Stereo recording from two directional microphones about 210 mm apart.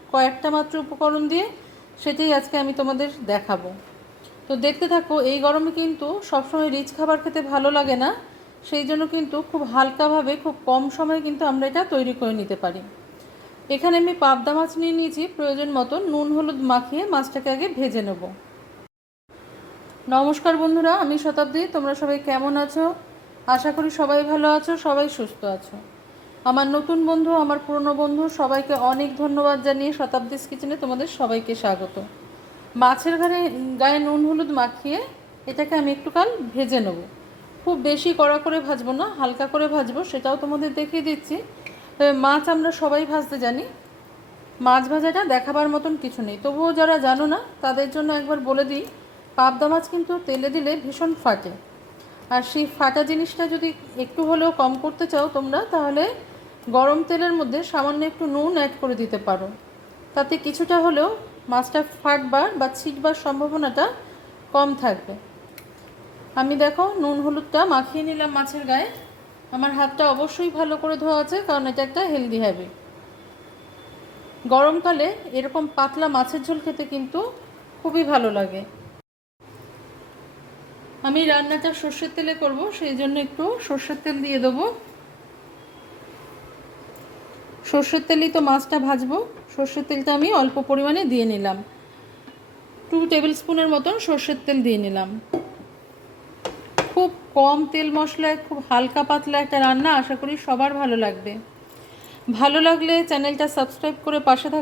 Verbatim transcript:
কয়েকটা মাত্র উপকরণ দিয়ে সেটাই আজকে আমি তোমাদের দেখাবো। তো দেখতে থাকো। এই গরমে কিন্তু সবসময় রিচ খাবার খেতে ভালো লাগে না, সেই জন্য কিন্তু খুব হালকাভাবে খুব কম সময়ে কিন্তু আমরা এটা তৈরি করে নিতে পারি। এখানে আমি পাবদা মাছ নিয়ে নিয়েছি, প্রয়োজন মতো নুন হলুদ মাখিয়ে মাছটাকে আগে ভেজে নেব। নমস্কার বন্ধুরা, আমি শতাব্দী। তোমরা সবাই কেমন আছো? আশা করি সবাই ভালো আছো, সবাই সুস্থ আছো। আমার নতুন বন্ধু, আমার পুরনো বন্ধু, সবাইকে অনেক ধন্যবাদ জানিয়ে শতাব্দীস কিচেনে তোমাদের সবাইকে স্বাগত। মাছের ঘাড়ে গায়ে নুন হলুদ মাখিয়ে এটাকে আমি একটু কাল ভেজে নেব। খুব বেশি কড়া করে ভাজবো না, হালকা করে ভাজবো, সেটাও তোমাদের দেখিয়ে দিচ্ছি। তবে মাছ আমরা সবাই ভাজতে জানি, মাছ ভাজাটা দেখাবার মতন কিছু নেই। তবুও যারা জানো না তাদের জন্য একবার বলে দিই, পাবদা মাছ কিন্তু তেলে দিলে ভীষণ ফাটে। আর সেই ফাটা জিনিসটা যদি একটু হলেও কম করতে চাও তোমরা, তাহলে গরম তেলের মধ্যে সামান্য একটু নুন অ্যাড করে দিতে পারো। তাতে কিছুটা হলেও মাছটা ফাটবার বা ছিটবার সম্ভাবনাটা কম থাকবে। আমি দেখো নুন হলুদটা মাখিয়ে নিলাম মাছের গায়ে। আমার হাতটা অবশ্যই ভালো করে ধোয়া আছে, কারণ এটা একটা হেলদি হ্যাবিট। গরমকালে এরকম পাতলা মাছের ঝোল খেতে কিন্তু খুবই ভালো লাগে। আমি রান্নাটা সর্ষের তেলে করব, সেই জন্য একটু সর্ষের তেল দিয়ে দেবো। সর্ষের তেলেই তো মাছটা ভাজবো, সর্ষের তেলটা আমি অল্প পরিমাণে দিয়ে নিলাম। টু টেবিল স্পুনের মতন সর্ষের তেল দিয়ে নিলাম। খুব কম তেল মশলায় খুব হালকা পাতলা একটা রান্না, আশা করি সবার ভালো লাগবে। ভালো লাগলে চ্যানেলটা সাবস্ক্রাইব করে পাশে থাকবে।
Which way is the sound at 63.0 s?
15° left (ahead or behind).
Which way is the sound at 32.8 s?
Centre (ahead or behind).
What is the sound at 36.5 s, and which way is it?
A woman's voice, 10° left (ahead or behind).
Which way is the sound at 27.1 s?
5° right (ahead or behind).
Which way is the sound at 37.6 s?
20° left (ahead or behind).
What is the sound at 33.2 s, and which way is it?
A woman's voice, 15° right (ahead or behind).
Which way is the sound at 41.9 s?
Centre (ahead or behind).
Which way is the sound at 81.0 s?
45° right (ahead or behind).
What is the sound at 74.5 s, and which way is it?
A woman's voice, 20° left (ahead or behind).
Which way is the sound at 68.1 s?
35° left (ahead or behind).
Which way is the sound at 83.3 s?
15° right (ahead or behind).